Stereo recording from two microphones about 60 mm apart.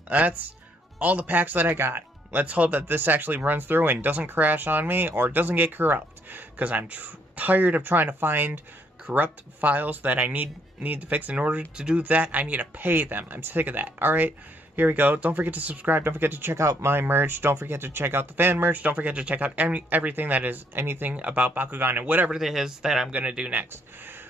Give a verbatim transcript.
That's all the packs that I got. Let's hope that this actually runs through and doesn't crash on me or doesn't get corrupt. Because I'm tr tired of trying to find corrupt files that I need need to fix. In order to do that, I need to pay them. I'm sick of that. Alright, here we go. Don't forget to subscribe. Don't forget to check out my merch. Don't forget to check out the fan merch. Don't forget to check out any, everything that is anything about Bakugan and whatever it is that I'm going to do next.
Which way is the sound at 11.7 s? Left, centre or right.
Centre.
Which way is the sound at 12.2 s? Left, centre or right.
Right.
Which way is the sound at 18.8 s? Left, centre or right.
Right.